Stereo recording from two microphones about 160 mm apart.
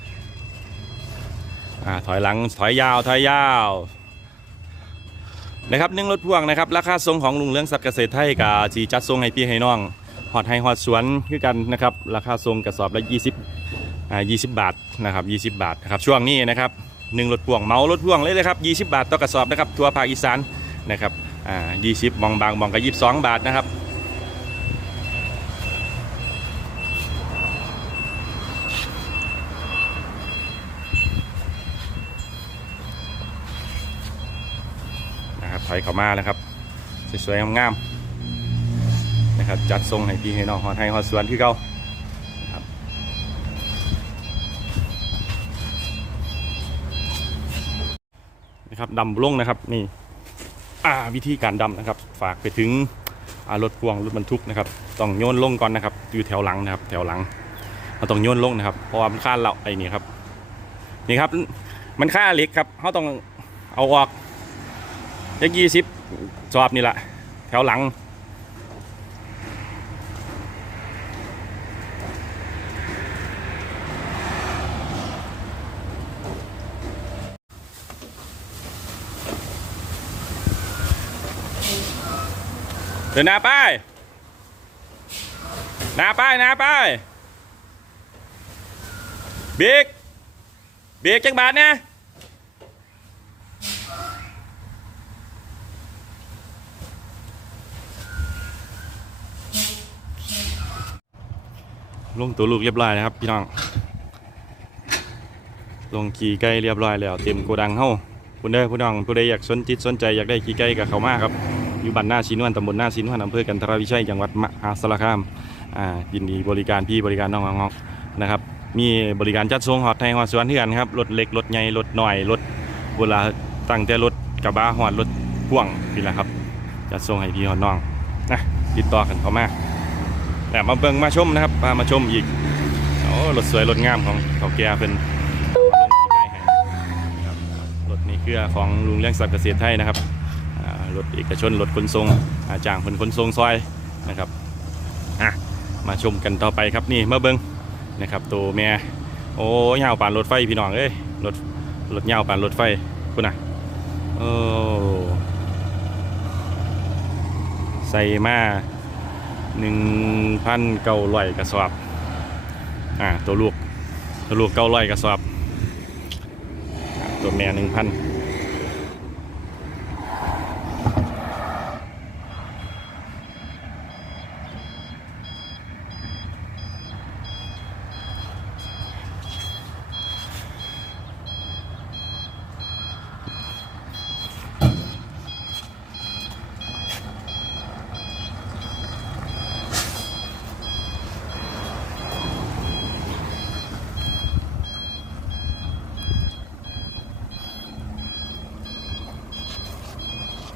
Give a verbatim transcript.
อ่าถอยหลังถอยยาวถอยยาวนะครับนึ่งรถพ่วงนะครับราคาทรงของลุงเรื่องสัตว์เกษตรไทยกับจีจัดทรงให้พี่ให้น้องหอดให้หอดสวนคือกันนะครับราคาทรงกระสอบละยี่สิบอ่ายี่สิบบาทนะครับยี่สิบบาทนะครับช่วงนี้นะครับนึ่งรถพ่วงเมารถพ่วงเลยเลยครับยี่สิบบาทต่อกระสอบนะครับทั่วภาคอีสานนะครับอ่ายี่สิบบองบางบองกับยี่สิบสองบาทนะครับถอยเข้ามาแล้วครับสวยๆงามๆนะครับจัดทรงให้พี่ให้น้องหอดให้หอดสวนที่เก่าครับนะครับดำลงนะครับนี่อ่าวิธีการดำนะครับฝากไปถึงรถพ่วงรถบรรทุกนะครับต้องโยนลงก่อนนะครับอยู่แถวหลังนะครับแถวหลังเราต้องโยนลงนะครับเพราะว่ามันค่าเราไอ้นี่ครับนี่ครับมันค่าเหล็กครับเขาต้องเอาออกยักยี่สิบจอบนี่แหละแถวหลังเดินหน้าไปหน้าไปหน้าไปเบรกเบรกจังบาทเนี่ยลงตัวลูกเรียบร้อยนะครับพี่น้องลงขี่ไก่เรียบร้อยแล้วเต็มโกดังเฮ้าคุณได้พี่น้องผู้ใดอยากสนจิตสนใจอยากได้ขี่ไก่กับเขามากครับอยู่บ้านหน้าศรีนวลตำบลหน้าศรีนวลอำเภอกันทรวิชัยจังหวัดมหาสารคามอ่ายินดีบริการพี่บริการน้องน้องนะครับมีบริการจัดส่งหอดไทยหอดสวนที่กันครับรถเล็กรถใหญ่รถหน่อยรถเวลาตั้งแต่รถกระบะหอดรถพ่วงนี่แหละครับจัดส่งให้พี่หอดน้องนะติดต่อกันเขามาแต่มาเบิ่งมาชมนะครับมามาชมอีกโอ้รถสวยรถงามของเขาแก่เป็นลงที่ใกล้ให้ครับรถนี้เครือของลุงเลี้ยงสัตว์เกษตรไทยนะครับรถเอกชนรถขนส่งจ้างคนขนส่งซอยนะครับอ่ะมาชมกันต่อไปครับนี่มาเบิ่งนะครับตัวแม่โอ้ยาวปานรถไฟพี่น้องเอ้ยรถรถยาวปานรถไฟคุณน่ะโอ้ใส่มาหนึ่งพันเก้าร้อยกระสอบอ่าตัวลูกตัวลูกเก้าร้อยกระสอบตัวแม่หนึ่งพัน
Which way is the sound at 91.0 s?
Centre (ahead or behind).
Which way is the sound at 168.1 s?
90° left.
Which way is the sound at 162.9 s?
Centre (ahead or behind).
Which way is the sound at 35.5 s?
5° left (ahead or behind).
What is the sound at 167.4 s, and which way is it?
Speech, 5° right (ahead or behind).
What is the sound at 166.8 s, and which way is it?
Vehicle, 35° left (ahead or behind).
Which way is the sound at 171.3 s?
5° right (ahead or behind).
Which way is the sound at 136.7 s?
90° left.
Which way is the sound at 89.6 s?
Centre (ahead or behind).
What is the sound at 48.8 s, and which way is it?
Speech, 5° right (ahead or behind).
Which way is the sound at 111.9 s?
5° right (ahead or behind).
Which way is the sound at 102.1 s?
5° right (ahead or behind).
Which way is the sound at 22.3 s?
5° left (ahead or behind).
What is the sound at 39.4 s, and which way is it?
Speech, 5° left (ahead or behind).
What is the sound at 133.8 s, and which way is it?
Speech, 5° right (ahead or behind).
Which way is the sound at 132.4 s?
90° left.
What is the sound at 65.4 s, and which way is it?
A man's voice, 5° left (ahead or behind).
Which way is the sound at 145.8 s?
Centre (ahead or behind).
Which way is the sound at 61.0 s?
Centre (ahead or behind).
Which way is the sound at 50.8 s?
Centre (ahead or behind).